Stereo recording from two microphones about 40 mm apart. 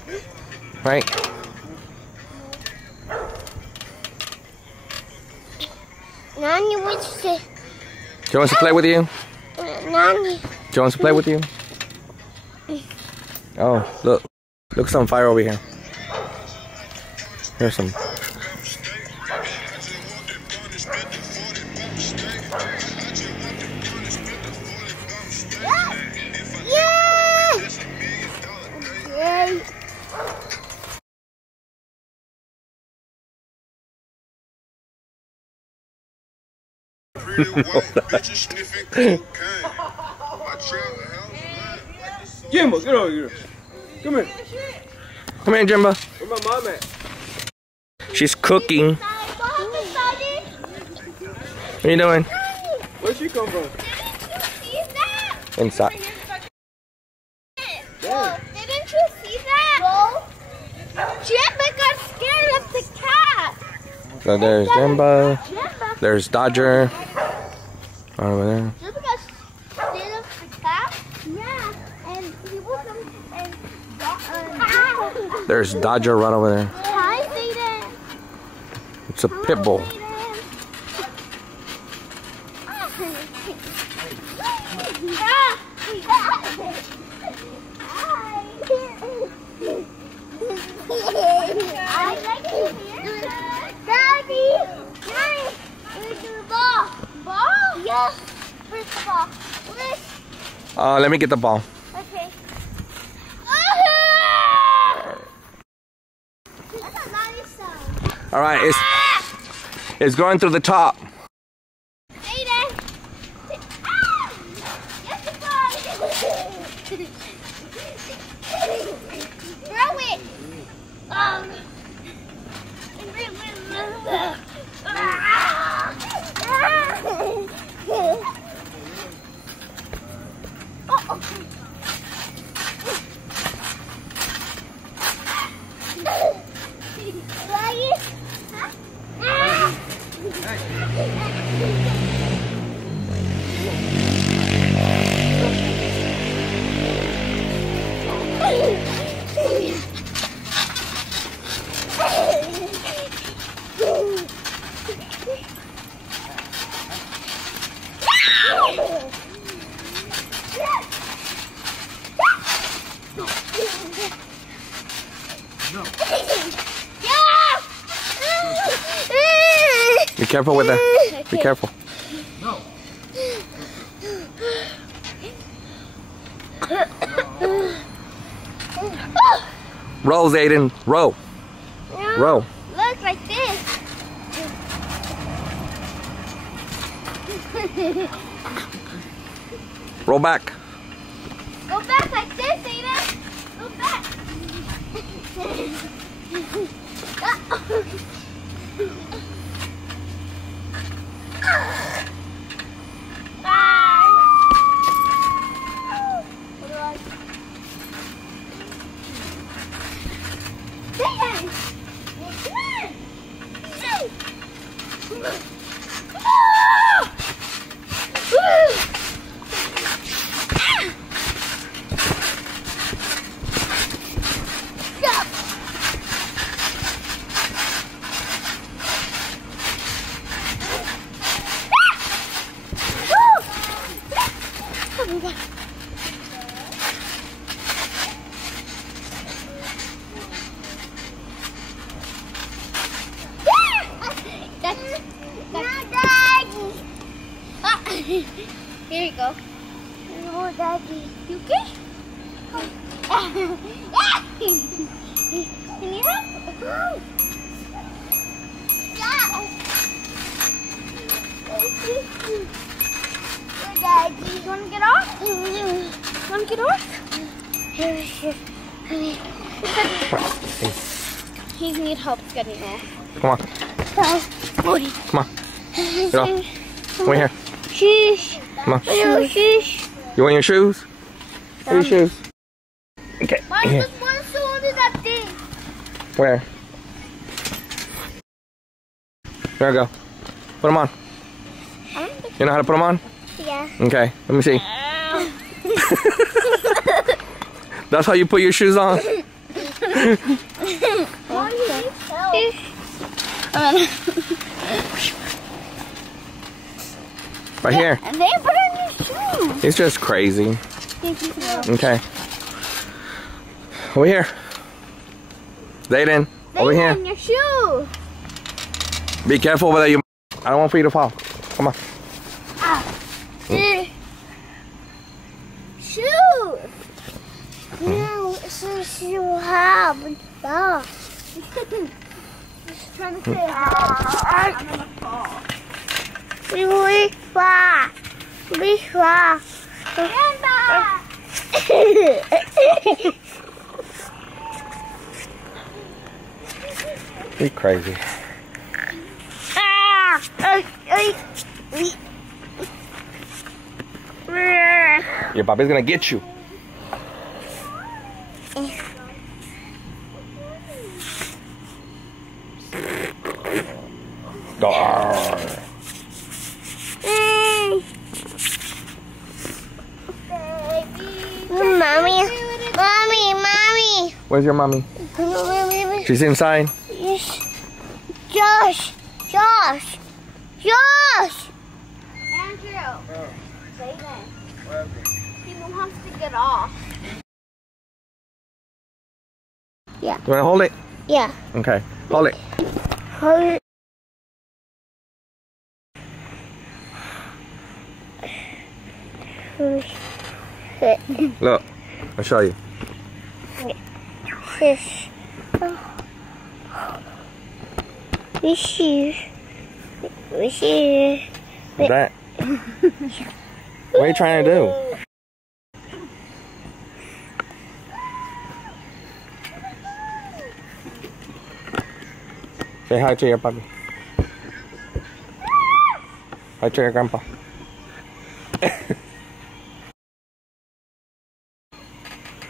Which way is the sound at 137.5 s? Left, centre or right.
Right.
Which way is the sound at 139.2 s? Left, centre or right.
Right.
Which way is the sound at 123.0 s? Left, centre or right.
Centre.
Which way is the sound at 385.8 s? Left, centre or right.
Left.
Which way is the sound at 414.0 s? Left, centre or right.
Right.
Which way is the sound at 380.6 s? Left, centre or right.
Centre.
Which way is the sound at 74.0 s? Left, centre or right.
Left.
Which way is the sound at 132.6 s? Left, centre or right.
Right.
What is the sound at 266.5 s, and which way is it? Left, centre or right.
Speech, centre.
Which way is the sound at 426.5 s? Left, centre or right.
Right.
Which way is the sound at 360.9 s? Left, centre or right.
Centre.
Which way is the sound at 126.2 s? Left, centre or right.
Centre.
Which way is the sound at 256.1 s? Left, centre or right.
Centre.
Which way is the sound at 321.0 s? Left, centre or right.
Left.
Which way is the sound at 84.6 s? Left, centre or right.
Left.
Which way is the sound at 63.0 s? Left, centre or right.
Left.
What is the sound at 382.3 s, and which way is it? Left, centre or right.
Vehicle, left.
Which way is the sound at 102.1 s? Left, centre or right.
Right.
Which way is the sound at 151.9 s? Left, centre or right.
Centre.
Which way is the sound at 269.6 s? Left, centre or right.
Centre.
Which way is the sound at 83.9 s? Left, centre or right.
Left.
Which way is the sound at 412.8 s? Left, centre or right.
Centre.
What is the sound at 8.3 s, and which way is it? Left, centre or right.
Speech, centre.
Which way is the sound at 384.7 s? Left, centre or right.
Left.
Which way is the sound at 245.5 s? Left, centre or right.
Centre.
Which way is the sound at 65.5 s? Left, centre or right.
Centre.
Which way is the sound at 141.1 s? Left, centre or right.
Centre.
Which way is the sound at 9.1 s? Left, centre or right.
Left.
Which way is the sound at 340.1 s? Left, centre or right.
Right.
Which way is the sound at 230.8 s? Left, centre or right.
Right.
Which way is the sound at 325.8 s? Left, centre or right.
Right.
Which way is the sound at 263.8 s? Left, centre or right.
Centre.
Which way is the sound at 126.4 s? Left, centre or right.
Right.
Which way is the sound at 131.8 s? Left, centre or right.
Right.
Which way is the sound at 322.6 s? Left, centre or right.
Centre.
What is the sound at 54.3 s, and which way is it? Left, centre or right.
Children playing, left.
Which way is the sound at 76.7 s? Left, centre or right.
Left.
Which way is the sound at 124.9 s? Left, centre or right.
Centre.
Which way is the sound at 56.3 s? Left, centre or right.
Centre.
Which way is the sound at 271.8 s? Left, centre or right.
Centre.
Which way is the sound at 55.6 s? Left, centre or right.
Centre.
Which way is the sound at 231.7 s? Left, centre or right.
Centre.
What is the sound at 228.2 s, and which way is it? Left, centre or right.
Wood, centre.